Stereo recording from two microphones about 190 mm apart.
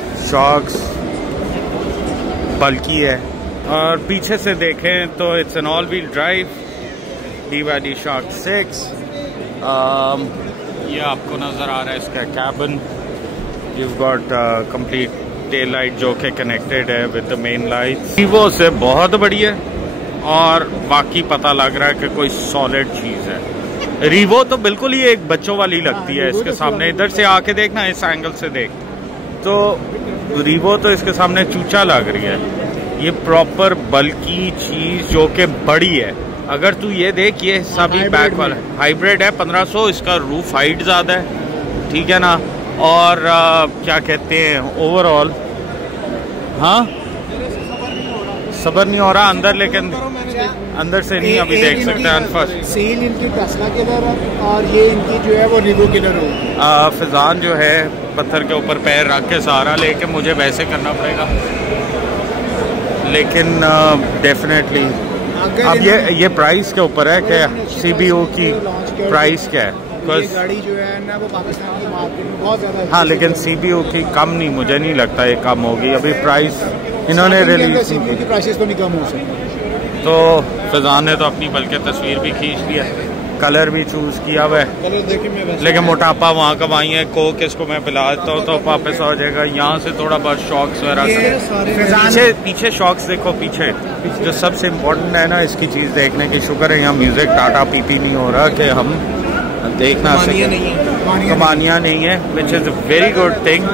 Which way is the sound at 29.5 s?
15° right (ahead or behind).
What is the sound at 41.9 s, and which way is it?
Speech, 5° right (ahead or behind).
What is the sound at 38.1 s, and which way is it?
Speech, 5° right (ahead or behind).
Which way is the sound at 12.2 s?
25° right (ahead or behind).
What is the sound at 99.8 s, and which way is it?
Speech, 20° right (ahead or behind).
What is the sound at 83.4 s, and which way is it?
A man's voice, 15° right (ahead or behind).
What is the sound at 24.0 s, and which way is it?
Speech, centre (ahead or behind).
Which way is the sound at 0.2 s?
15° right (ahead or behind).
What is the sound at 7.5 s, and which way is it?
Speech, 10° right (ahead or behind).